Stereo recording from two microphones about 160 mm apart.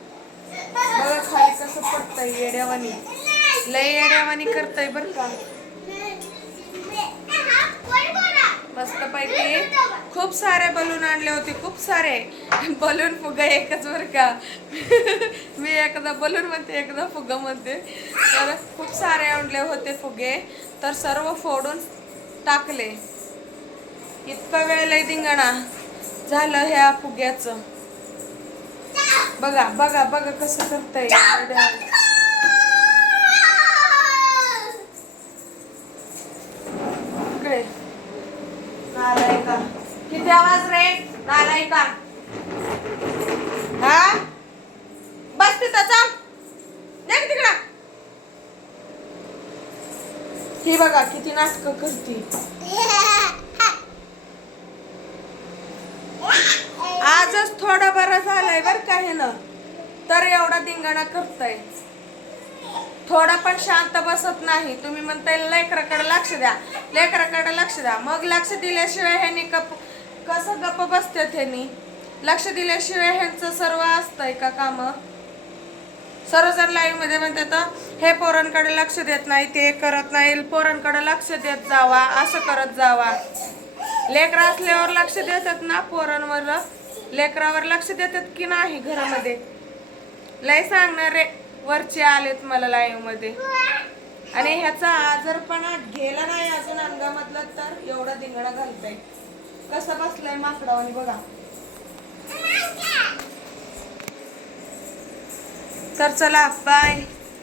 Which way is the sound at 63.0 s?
10° left (ahead or behind).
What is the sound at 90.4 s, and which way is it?
A woman's voice, 5° right (ahead or behind).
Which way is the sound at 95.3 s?
35° right (ahead or behind).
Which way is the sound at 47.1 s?
Centre (ahead or behind).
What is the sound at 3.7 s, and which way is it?
A woman's voice, centre (ahead or behind).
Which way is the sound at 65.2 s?
10° left (ahead or behind).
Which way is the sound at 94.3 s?
5° right (ahead or behind).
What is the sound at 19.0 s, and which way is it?
A woman's voice, centre (ahead or behind).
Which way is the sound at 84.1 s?
5° right (ahead or behind).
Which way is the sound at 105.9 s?
15° right (ahead or behind).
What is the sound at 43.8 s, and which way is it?
Babbling, centre (ahead or behind).